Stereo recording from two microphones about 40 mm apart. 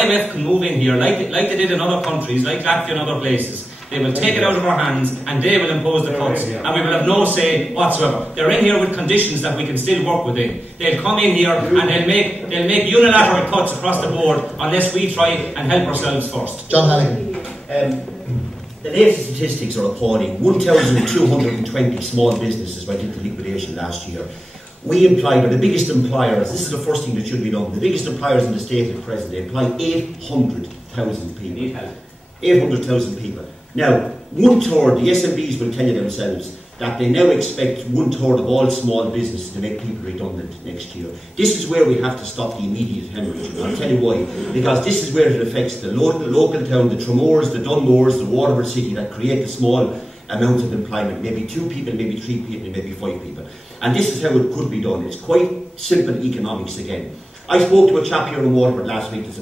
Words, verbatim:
I M F can move in here like, like they did in other countries, like Latvia and other places. They will take it out of our hands and they will impose the cuts, and we will have no say whatsoever. They're in here with conditions that we can still work within. They'll come in here and they'll make they'll make unilateral cuts across the board unless we try and help ourselves first. John Hannigan. Um, the latest statistics are appalling. one thousand two hundred twenty small businesses went into liquidation last year. We employed, or the biggest employers, this is the first thing that should be done, the biggest employers in the state at present, they employ eight hundred thousand people. eight hundred thousand people. Now, one third, the S M Bs will tell you themselves that they now expect one third of all small businesses to make people redundant next year. This is where we have to stop the immediate hemorrhage. And I'll tell you why. Because this is where it affects the local, local town, the Tramores, the Dunmores, the Waterford City that create the small amount of employment. Maybe two people, maybe three people, maybe five people. And this is how it could be done. It's quite simple economics again. I spoke to a chap here in Waterford last week.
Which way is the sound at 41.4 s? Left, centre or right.
Centre.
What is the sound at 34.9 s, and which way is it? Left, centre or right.
A man's voice, centre.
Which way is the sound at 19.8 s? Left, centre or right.
Centre.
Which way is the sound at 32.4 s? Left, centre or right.
Centre.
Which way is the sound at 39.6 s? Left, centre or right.
Centre.